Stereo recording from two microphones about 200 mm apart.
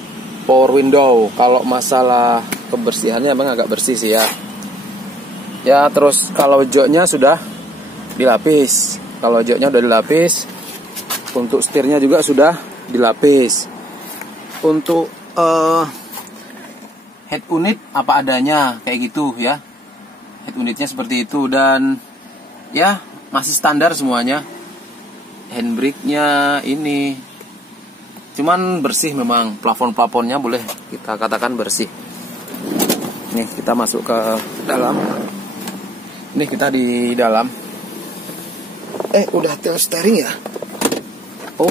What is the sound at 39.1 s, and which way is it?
Speech, 40° right (ahead or behind).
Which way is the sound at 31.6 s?
15° left (ahead or behind).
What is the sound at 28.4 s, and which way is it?
Speech, 5° right (ahead or behind).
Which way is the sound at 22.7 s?
10° left (ahead or behind).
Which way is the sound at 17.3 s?
15° left (ahead or behind).